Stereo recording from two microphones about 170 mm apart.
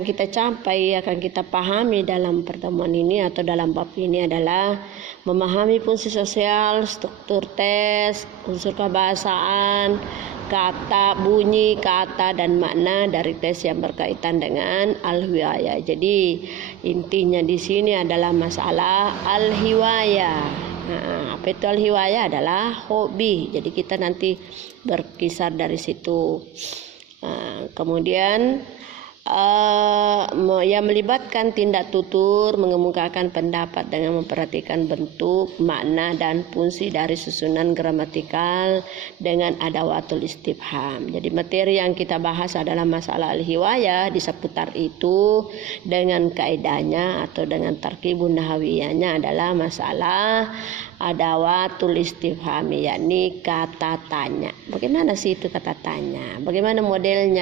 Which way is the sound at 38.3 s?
45° right (ahead or behind).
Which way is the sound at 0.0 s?
45° right (ahead or behind).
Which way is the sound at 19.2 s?
45° right (ahead or behind).